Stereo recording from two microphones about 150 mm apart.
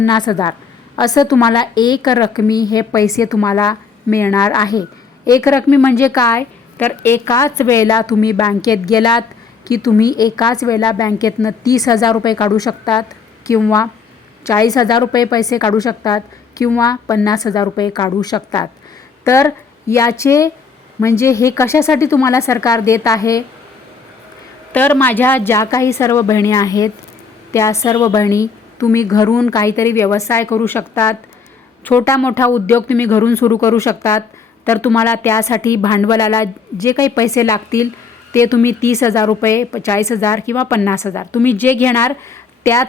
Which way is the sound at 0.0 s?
30° left (ahead or behind).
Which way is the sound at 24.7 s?
10° left (ahead or behind).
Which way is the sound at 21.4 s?
20° left (ahead or behind).